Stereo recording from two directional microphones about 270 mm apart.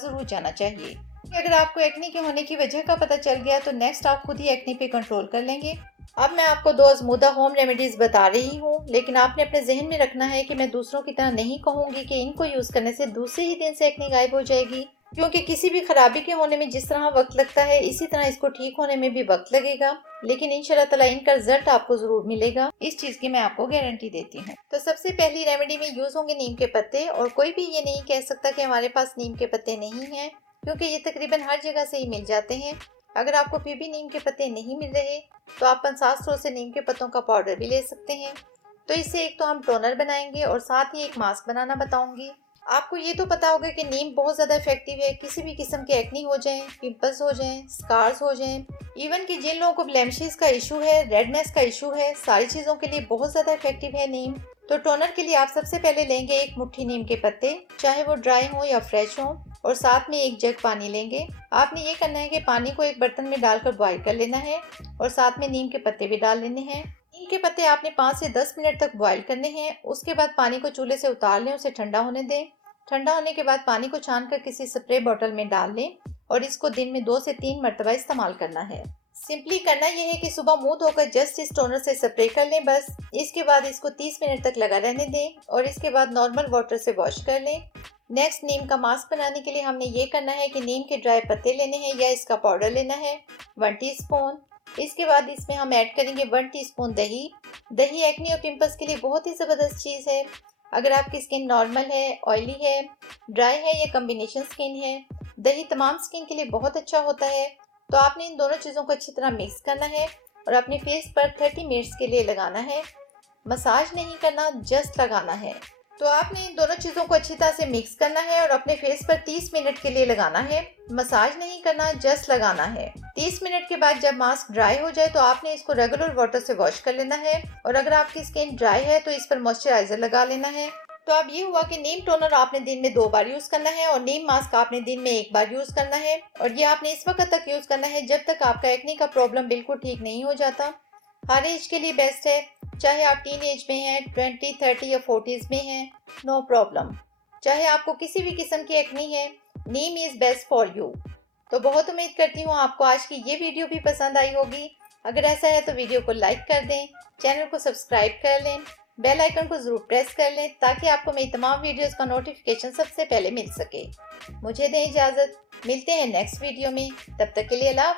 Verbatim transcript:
ज़रूर जाना चाहिए। अगर आपको एक्ने के होने की वजह का पता चल गया तो नेक्स्ट आप खुद ही एक्ने पे कंट्रोल कर लेंगे। अब मैं आपको दो आज़मूदा होम रेमेडीज़ बता रही हूँ, लेकिन आपने अपने जहन में रखना है कि मैं दूसरों की तरह नहीं कहूँगी कि इनको यूज़ करने से दूसरे ही दिन से एक्ने गायब हो जाएगी, क्योंकि किसी भी खराबी के होने में जिस तरह वक्त लगता है इसी तरह इसको ठीक होने में भी वक्त लगेगा, लेकिन इंशाल्लाह ताला इनका रिजल्ट आपको जरूर मिलेगा, इस चीज़ की मैं आपको गारंटी देती हूँ। तो सबसे पहली रेमेडी में यूज़ होंगे नीम के पत्ते, और कोई भी ये नहीं कह सकता कि हमारे पास नीम के पत्ते नहीं हैं, क्योंकि ये तकरीबन हर जगह से ही मिल जाते हैं। अगर आपको फिर भी नीम के पत्ते नहीं मिल रहे तो आप पंसास सौ से नीम के पत्तों का पाउडर भी ले सकते हैं। तो इससे एक तो हम टोनर बनाएंगे और साथ ही एक मास्क बनाना बताऊंगी। आपको ये तो पता होगा कि नीम बहुत ज़्यादा इफेक्टिव है, किसी भी किस्म के एक्नी हो जाएं, पिंपल्स हो जाएं, स्कार्स हो जाएं, इवन कि जिन लोगों को ब्लेमिशेस का इशू है, रेडनेस का इशू है, सारी चीज़ों के लिए बहुत ज़्यादा इफेक्टिव है नीम। तो टोनर के लिए आप सबसे पहले लेंगे एक मुट्ठी नीम के पत्ते, चाहे वो ड्राई हो या फ्रेश हो, और साथ में एक जग पानी लेंगे। आपने ये करना है कि पानी को एक बर्तन में डालकर बॉईल कर लेना है और साथ में नीम के पत्ते भी डाल लेने हैं। नीम के पत्ते आपने पाँच से दस मिनट तक बॉईल करने हैं। उसके बाद पानी को चूल्हे से उतार लें, उसे ठंडा होने दें। ठंडा होने के बाद पानी को छान कर किसी स्प्रे बोतल में डाल लें और इसको दिन में दो से तीन मरतबा इस्तेमाल करना है। सिंपली करना यह है कि सुबह मुंह धोकर जस्ट इस टोनर से स्प्रे कर लें बस। इसके बाद इसको तीस मिनट तक लगा रहने दें और इसके बाद नॉर्मल वाटर से वॉश कर लें। नेक्स्ट नीम का मास्क बनाने के लिए हमने ये करना है कि नीम के ड्राई पत्ते लेने हैं या इसका पाउडर लेना है वन टीस्पून। इसके बाद इसमें हम ऐड करेंगे वन टीस्पून दही। दही एक्ने और पिंपल्स के लिए बहुत ही ज़बरदस्त चीज़ है। अगर आपकी स्किन नॉर्मल है, ऑयली है, ड्राई है या कम्बिनेशन स्किन है, दही तमाम स्किन के लिए बहुत अच्छा होता है। तो आपने इन दोनों चीज़ों को अच्छी तरह मिक्स करना है और अपने फेस पर तीस मिनट्स के लिए लगाना है। मसाज नहीं करना, जस्ट लगाना है। तो आपने इन दोनों चीज़ों को अच्छी तरह से मिक्स करना है और अपने फेस पर तीस मिनट के लिए लगाना है। मसाज नहीं करना, जस्ट लगाना है। तीस मिनट के बाद जब मास्क ड्राई हो जाए तो आपने इसको रेगुलर वाटर से वॉश कर लेना है और अगर आपकी स्किन ड्राई है तो इस पर मॉइस्चराइजर लगा लेना है। तो अब ये हुआ कि नीम टोनर आपने दिन में दो बार यूज़ करना है और नीम मास्क आपने दिन में एक बार यूज़ करना है, और ये आपने इस वक्त तक यूज़ करना है जब तक आपका एक्ने का प्रॉब्लम बिल्कुल ठीक नहीं हो जाता। हर एज के लिए बेस्ट है, चाहे आप टीन एज में हैं, ट्वेंटी, थर्टी या फोर्टीज़ में हैं, नो प्रॉब्लम। चाहे आपको किसी भी किस्म की एक्ने है, नीम इज़ बेस्ट फॉर यू। तो बहुत उम्मीद करती हूँ आपको आज की ये वीडियो भी पसंद आई होगी। अगर ऐसा है तो वीडियो को लाइक कर दें, चैनल को सब्सक्राइब कर लें, बेल आइकन को ज़रूर प्रेस कर लें ताकि आपको मेरी तमाम वीडियोस का नोटिफिकेशन सबसे पहले मिल सके। मुझे दें इजाज़त, मिलते हैं नेक्स्ट वीडियो में, तब तक के लिए अल्लाह।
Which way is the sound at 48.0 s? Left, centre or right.
Centre.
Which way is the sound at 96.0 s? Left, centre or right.
Left.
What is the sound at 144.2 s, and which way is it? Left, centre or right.
A woman's voice, centre.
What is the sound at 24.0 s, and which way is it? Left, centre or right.
A woman's voice, left.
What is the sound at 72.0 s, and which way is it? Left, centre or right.
Speech, centre.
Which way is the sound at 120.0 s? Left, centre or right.
Centre.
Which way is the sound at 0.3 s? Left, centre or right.
Left.